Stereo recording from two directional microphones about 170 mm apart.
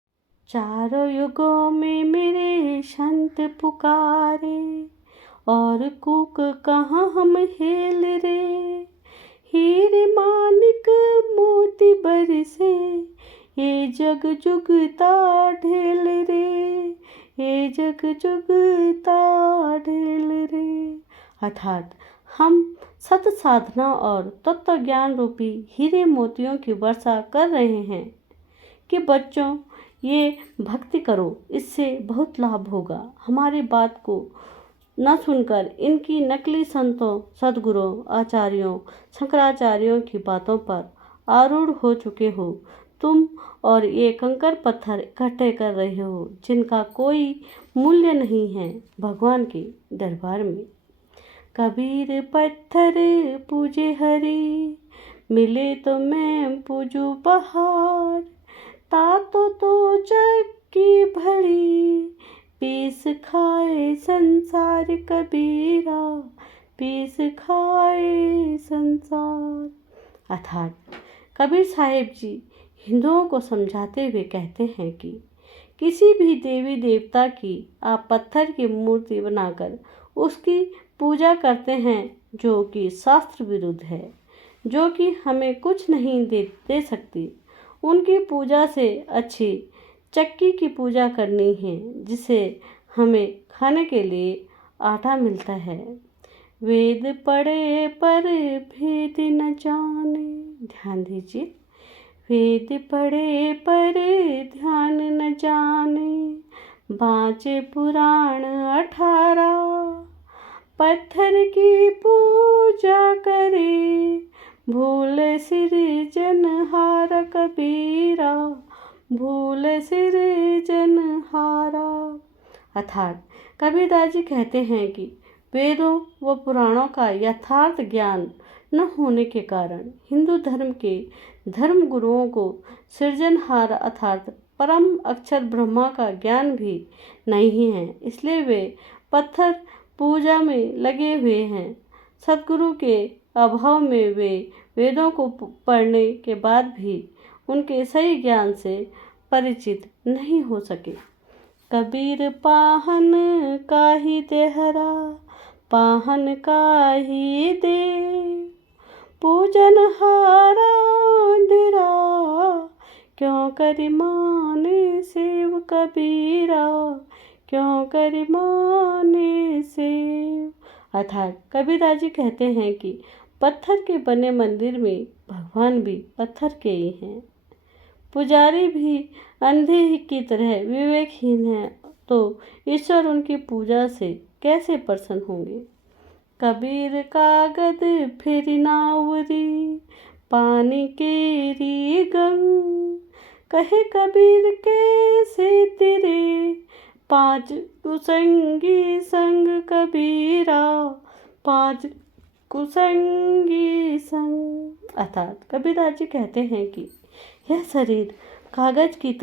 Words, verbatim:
चारों युगों में मेरे संत पुकारे, और कूक कहाँ हम हेल रे। हीरे मानिक मोती बरसे, ये जग जुगता ढेल रे, ये जग जुगता ढेल रे। अर्थात हम सत साधना और तत्व ज्ञान रूपी हीरे मोतियों की वर्षा कर रहे हैं कि बच्चों ये भक्ति करो, इससे बहुत लाभ होगा। हमारी बात को न सुनकर इनकी नकली संतों, सद्गुरुओं, आचार्यों, शंकराचार्यों की बातों पर आरूढ़ हो चुके हो तुम, और ये कंकर पत्थर इकट्ठे कर रहे हो जिनका कोई मूल्य नहीं है भगवान के दरबार में। कबीर पत्थर पूजे हरि, मिले तो मैं पूजू बहार। तातो तो चक्की भरी, पीस खाए संसार कबीरा, पीस खाए संसार। अर्थात कबीर साहिब जी हिंदुओं को समझाते हुए कहते हैं कि किसी भी देवी देवता की आप पत्थर की मूर्ति बनाकर उसकी पूजा करते हैं, जो कि शास्त्र विरुद्ध है, जो कि हमें कुछ नहीं दे दे सकती। उनकी पूजा से अच्छी चक्की की पूजा करनी है, जिसे हमें खाने के लिए आटा मिलता है। वेद पढ़े पर भेद न जाने, ध्यान दीजिए, वेद पढ़े पर ध्यान न जाने, बाँचे पुराण अठारह। पत्थर की पूजा करे, भूल सिरजनहारा कबीरा, भूल सिरजनहारा। अर्थात कबीरदास जी कहते हैं कि वेदों व पुराणों का यथार्थ ज्ञान न होने के कारण हिंदू धर्म के धर्म गुरुओं को सृजनहार अर्थात परम अक्षर ब्रह्मा का ज्ञान भी नहीं है, इसलिए वे पत्थर पूजा में लगे हुए हैं। सद्गुरु के अभाव में वे वेदों को पढ़ने के बाद भी उनके सही ज्ञान से परिचित नहीं हो सके। कबीर पाहन का ही देहरा, पाहन का ही दे, पूजन हारा अंधेरा, क्यों करि माने सेव कबीरा, क्यों करि माने सेव। अर्थात कबीरदास जी कहते हैं कि पत्थर के बने मंदिर में भगवान भी पत्थर के ही हैं, पुजारी भी अंधे की तरह विवेकहीन है, तो ईश्वर उनकी पूजा से कैसे प्रसन्न होंगे। कबीर कागद फिर नावरी, पानी केरी गंग, कहे कबीर कैसे तेरे, पाँच कुसंगी संग कबीरा, पाँच कुसंगी संग। अर्थात कबीरदास जी कहते हैं कि यह शरीर कागज की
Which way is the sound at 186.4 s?
40° right (ahead or behind).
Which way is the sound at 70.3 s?
40° right (ahead or behind).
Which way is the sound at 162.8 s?
40° right (ahead or behind).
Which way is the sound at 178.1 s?
40° right (ahead or behind).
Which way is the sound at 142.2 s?
40° right (ahead or behind).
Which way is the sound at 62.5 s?
40° right (ahead or behind).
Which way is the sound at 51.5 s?
40° right (ahead or behind).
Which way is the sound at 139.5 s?
40° right (ahead or behind).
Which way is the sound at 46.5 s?
40° right (ahead or behind).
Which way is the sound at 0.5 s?
40° right (ahead or behind).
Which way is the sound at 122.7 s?
40° right (ahead or behind).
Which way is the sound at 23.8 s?
40° right (ahead or behind).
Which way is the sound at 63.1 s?
40° right (ahead or behind).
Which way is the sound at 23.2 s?
40° right (ahead or behind).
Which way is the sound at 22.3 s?
40° right (ahead or behind).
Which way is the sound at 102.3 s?
40° right (ahead or behind).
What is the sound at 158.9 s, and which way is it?
Speech, 35° right (ahead or behind).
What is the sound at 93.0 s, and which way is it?
Female singing, 35° right (ahead or behind).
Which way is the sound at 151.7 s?
40° right (ahead or behind).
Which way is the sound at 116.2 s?
40° right (ahead or behind).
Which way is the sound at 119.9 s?
40° right (ahead or behind).